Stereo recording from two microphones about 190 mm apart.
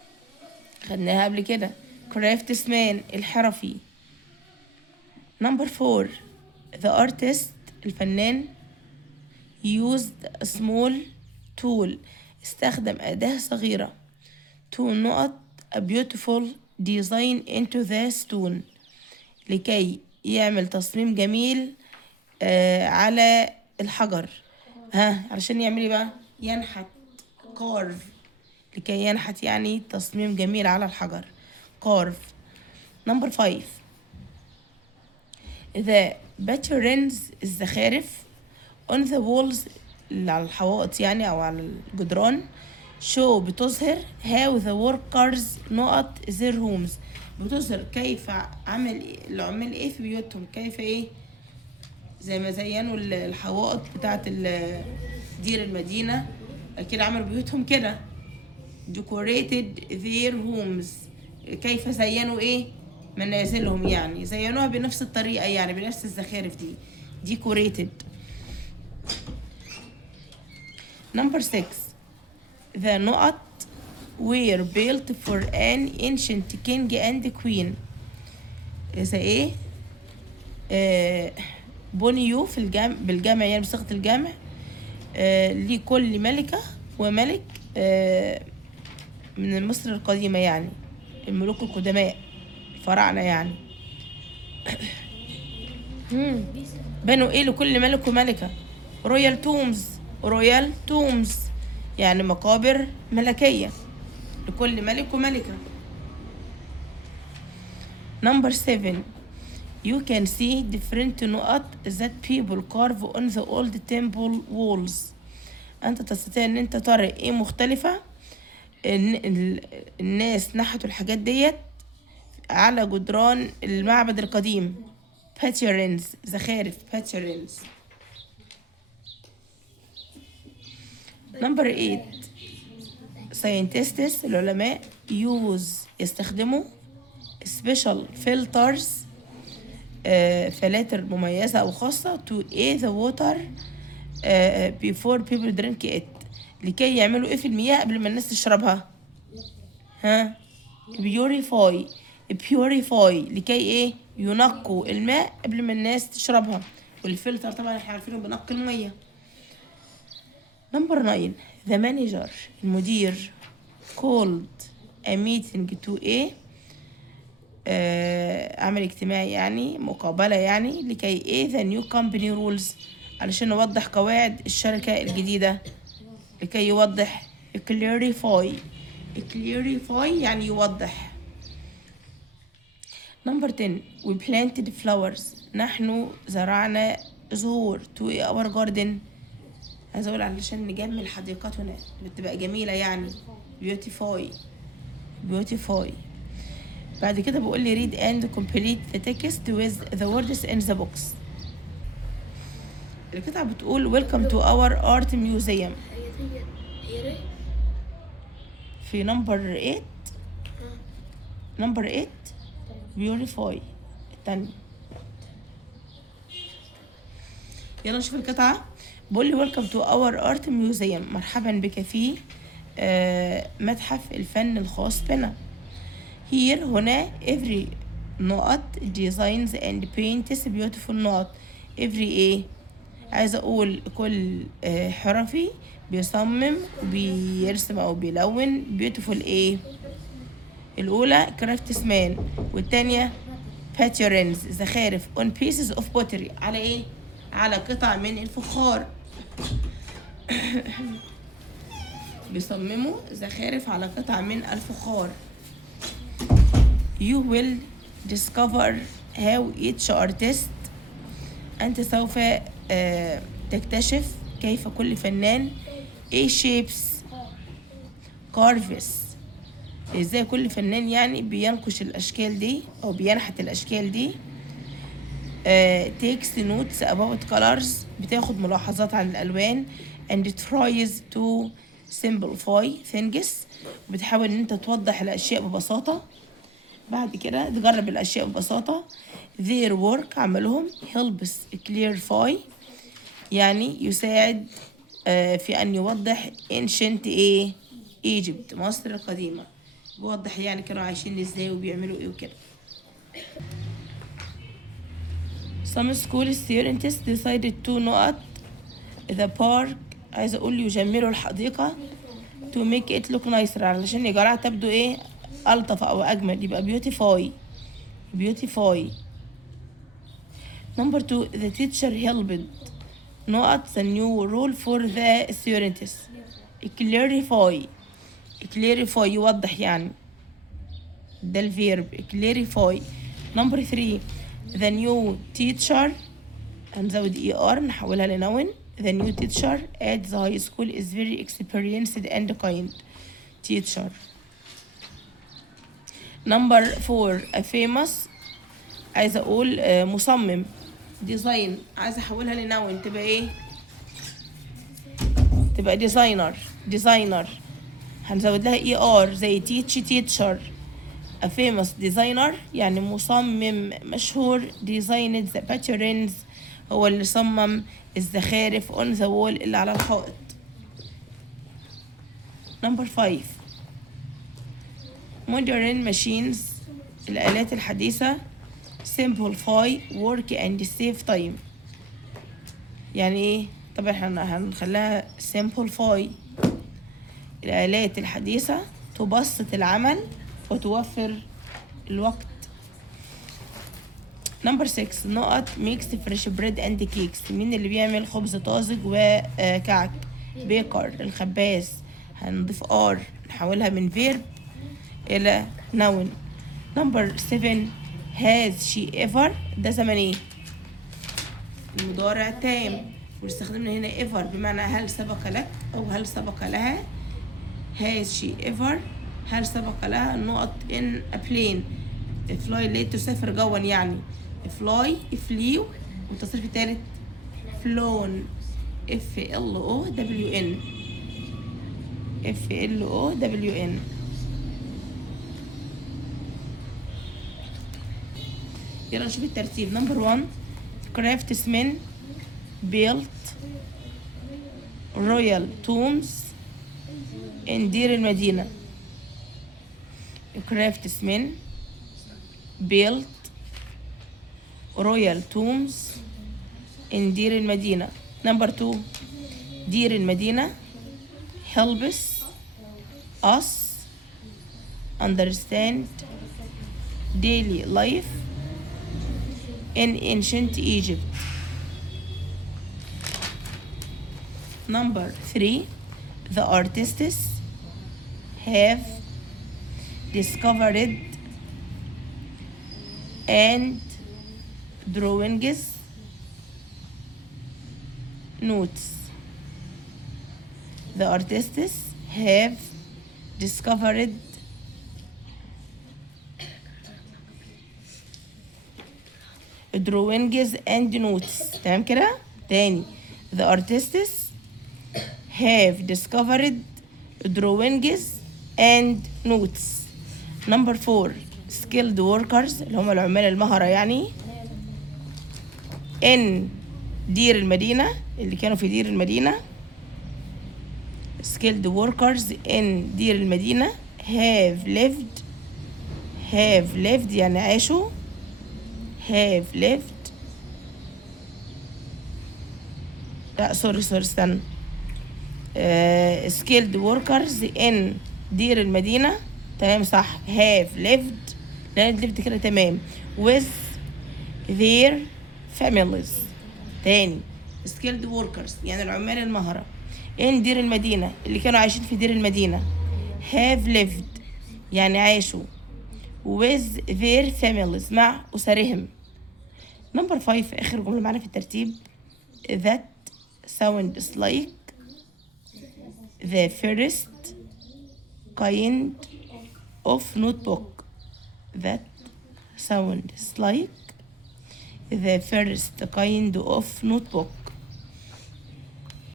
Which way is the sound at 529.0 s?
50° right (ahead or behind).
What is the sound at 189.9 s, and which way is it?
A woman's voice, 50° right (ahead or behind).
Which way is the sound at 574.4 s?
45° right (ahead or behind).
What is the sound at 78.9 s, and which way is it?
Speech, 55° right (ahead or behind).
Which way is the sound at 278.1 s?
50° right (ahead or behind).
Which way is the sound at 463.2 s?
45° right (ahead or behind).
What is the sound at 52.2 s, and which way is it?
A woman's voice, 55° right (ahead or behind).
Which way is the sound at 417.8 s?
60° right (ahead or behind).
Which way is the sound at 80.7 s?
50° right (ahead or behind).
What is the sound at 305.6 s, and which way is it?
Speech, 45° right (ahead or behind).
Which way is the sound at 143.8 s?
50° right (ahead or behind).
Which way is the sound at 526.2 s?
50° right (ahead or behind).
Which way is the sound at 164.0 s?
50° right (ahead or behind).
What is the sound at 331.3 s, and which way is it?
Speech, 45° right (ahead or behind).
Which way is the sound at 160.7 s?
50° right (ahead or behind).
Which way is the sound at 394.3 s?
45° right (ahead or behind).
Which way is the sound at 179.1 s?
60° right (ahead or behind).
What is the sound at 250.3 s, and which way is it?
A woman's voice, 60° right (ahead or behind).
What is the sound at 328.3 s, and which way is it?
Speech, 60° right (ahead or behind).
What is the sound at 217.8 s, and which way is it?
A woman's voice, 55° right (ahead or behind).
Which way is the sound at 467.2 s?
45° right (ahead or behind).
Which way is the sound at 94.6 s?
50° right (ahead or behind).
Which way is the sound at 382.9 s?
50° right (ahead or behind).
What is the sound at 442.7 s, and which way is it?
Speech, 45° right (ahead or behind).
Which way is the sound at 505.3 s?
45° right (ahead or behind).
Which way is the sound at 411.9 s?
55° right (ahead or behind).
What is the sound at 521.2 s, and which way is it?
A woman's voice, 45° right (ahead or behind).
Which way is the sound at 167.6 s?
50° right (ahead or behind).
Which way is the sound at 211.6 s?
45° right (ahead or behind).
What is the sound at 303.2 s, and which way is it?
Music, 50° left (ahead or behind).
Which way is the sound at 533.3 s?
45° right (ahead or behind).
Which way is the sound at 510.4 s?
45° right (ahead or behind).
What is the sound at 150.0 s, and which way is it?
Speech, 50° right (ahead or behind).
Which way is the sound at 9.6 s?
50° right (ahead or behind).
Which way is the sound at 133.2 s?
50° right (ahead or behind).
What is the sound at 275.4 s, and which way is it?
Speech, 50° right (ahead or behind).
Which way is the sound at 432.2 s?
45° right (ahead or behind).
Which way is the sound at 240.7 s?
50° right (ahead or behind).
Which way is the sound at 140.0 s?
50° right (ahead or behind).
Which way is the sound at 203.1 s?
55° right (ahead or behind).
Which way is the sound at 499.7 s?
40° right (ahead or behind).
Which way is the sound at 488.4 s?
45° right (ahead or behind).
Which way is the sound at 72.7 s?
50° right (ahead or behind).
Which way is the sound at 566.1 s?
45° right (ahead or behind).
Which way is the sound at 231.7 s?
50° right (ahead or behind).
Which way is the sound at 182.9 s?
50° right (ahead or behind).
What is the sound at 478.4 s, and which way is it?
Speech, 45° right (ahead or behind).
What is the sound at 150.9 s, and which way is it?
Speech, 40° right (ahead or behind).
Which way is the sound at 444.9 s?
45° right (ahead or behind).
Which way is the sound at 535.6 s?
45° right (ahead or behind).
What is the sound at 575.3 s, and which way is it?
A woman's voice, 45° right (ahead or behind).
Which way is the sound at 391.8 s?
40° right (ahead or behind).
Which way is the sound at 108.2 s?
50° right (ahead or behind).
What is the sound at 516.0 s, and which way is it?
A woman's voice, 45° right (ahead or behind).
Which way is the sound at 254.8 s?
60° right (ahead or behind).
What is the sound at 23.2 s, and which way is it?
Speech, 50° right (ahead or behind).